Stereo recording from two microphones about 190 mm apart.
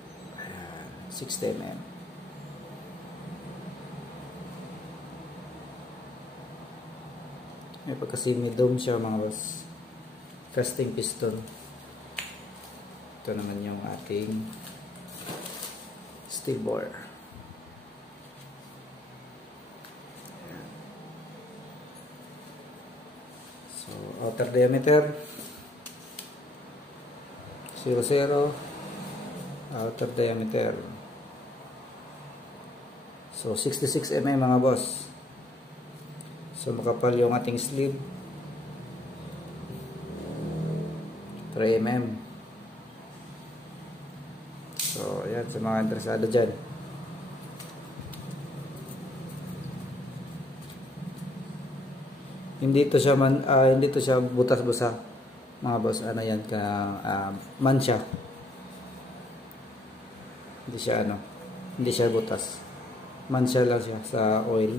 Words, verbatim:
sixty millimeters. May pagka-semi-dome siya mga boss. Casting piston. Ito naman yung ating steel bore. So, outer diameter zero zero, outer diameter. So, sixty-six millimeters mga boss. So, makapal yung ating sleeve. three millimeters. So, ayan, sa mga interesado dyan. Hindi to siya man, uh, hindi to siya butas-busa mga boss. Ano yan, ka uh, mansya. Hindi siya ano, hindi siya butas. Mansya lang siya sa oil.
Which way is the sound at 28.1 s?
30° left (ahead or behind).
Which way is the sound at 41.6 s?
25° left (ahead or behind).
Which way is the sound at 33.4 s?
25° left (ahead or behind).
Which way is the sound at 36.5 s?
35° left (ahead or behind).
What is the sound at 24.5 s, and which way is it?
Speech, 60° left (ahead or behind).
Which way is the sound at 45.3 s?
10° left (ahead or behind).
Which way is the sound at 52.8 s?
30° left (ahead or behind).